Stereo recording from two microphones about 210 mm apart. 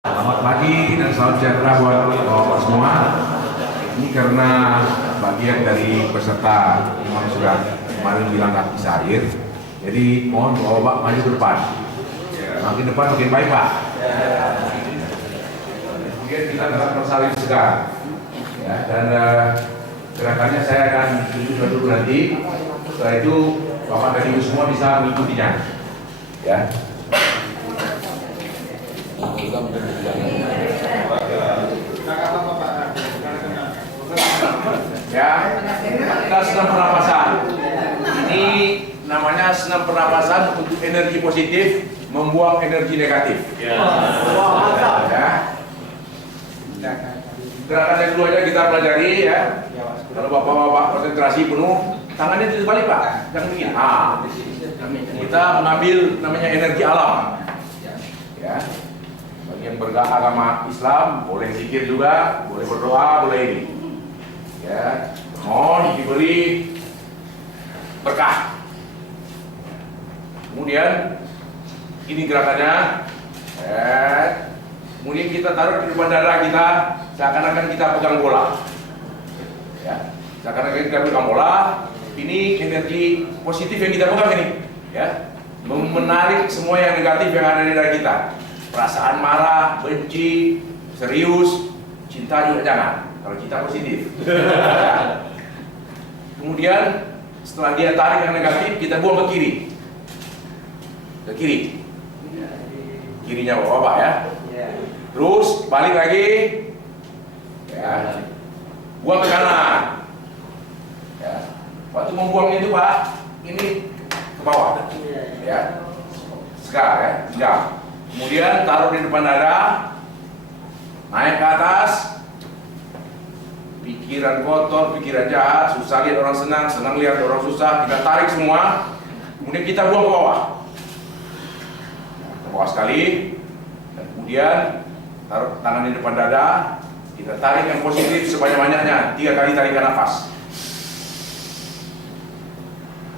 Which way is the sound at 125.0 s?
10° right (ahead or behind).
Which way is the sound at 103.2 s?
5° right (ahead or behind).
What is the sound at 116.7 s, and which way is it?
Speech, 15° right (ahead or behind).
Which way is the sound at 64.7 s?
15° right (ahead or behind).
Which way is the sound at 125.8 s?
5° right (ahead or behind).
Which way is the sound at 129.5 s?
5° right (ahead or behind).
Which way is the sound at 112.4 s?
5° right (ahead or behind).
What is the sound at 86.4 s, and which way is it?
Sheep, 20° right (ahead or behind).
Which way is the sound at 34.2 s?
15° right (ahead or behind).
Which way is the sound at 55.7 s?
15° right (ahead or behind).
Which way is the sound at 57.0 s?
15° right (ahead or behind).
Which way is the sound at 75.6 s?
15° right (ahead or behind).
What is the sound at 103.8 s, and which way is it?
A man's voice, 5° right (ahead or behind).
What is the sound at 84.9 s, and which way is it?
Sheep, 10° right (ahead or behind).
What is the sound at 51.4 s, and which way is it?
Speech, 25° right (ahead or behind).